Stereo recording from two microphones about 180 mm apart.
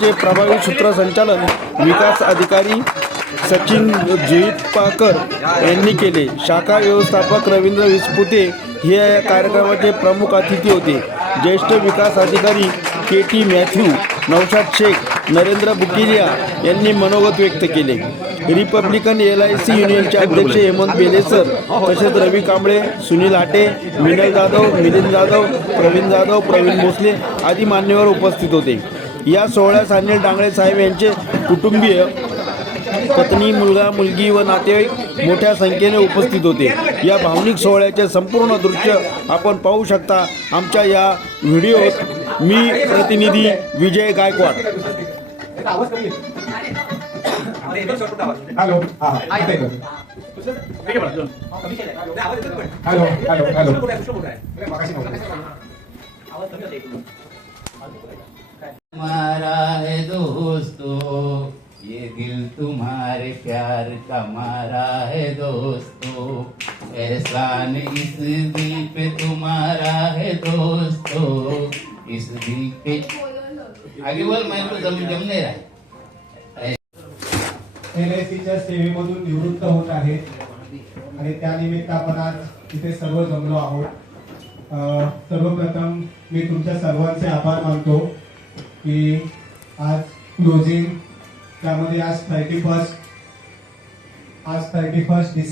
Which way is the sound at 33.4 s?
40° left (ahead or behind).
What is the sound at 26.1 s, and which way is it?
Speech, 40° left (ahead or behind).